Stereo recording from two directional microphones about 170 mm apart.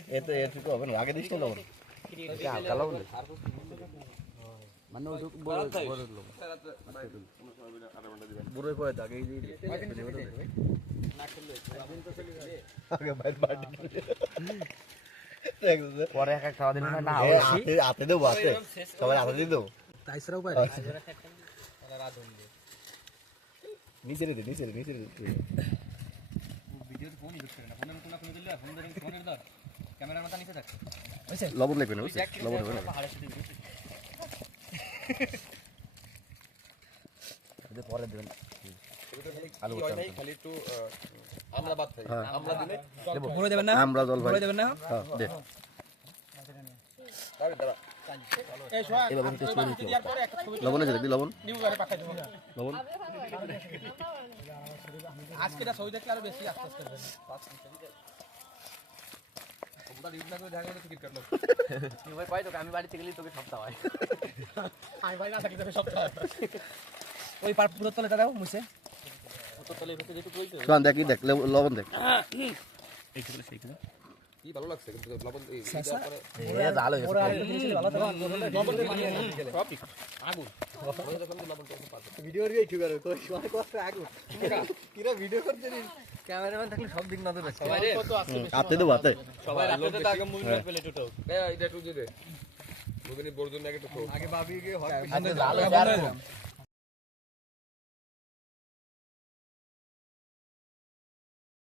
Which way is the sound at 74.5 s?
25° left (ahead or behind).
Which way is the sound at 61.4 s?
20° left (ahead or behind).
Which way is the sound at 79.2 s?
30° left (ahead or behind).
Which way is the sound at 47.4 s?
45° left (ahead or behind).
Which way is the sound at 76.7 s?
20° right (ahead or behind).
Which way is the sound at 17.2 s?
50° left (ahead or behind).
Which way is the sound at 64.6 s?
25° right (ahead or behind).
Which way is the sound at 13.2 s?
35° left (ahead or behind).